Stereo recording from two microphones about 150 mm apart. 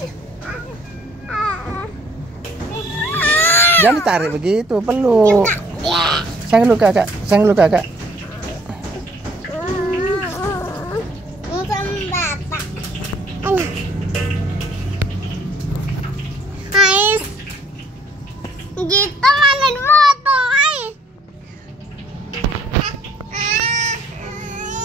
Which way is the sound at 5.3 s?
5° left (ahead or behind).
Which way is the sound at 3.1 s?
10° left (ahead or behind).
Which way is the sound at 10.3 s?
20° left (ahead or behind).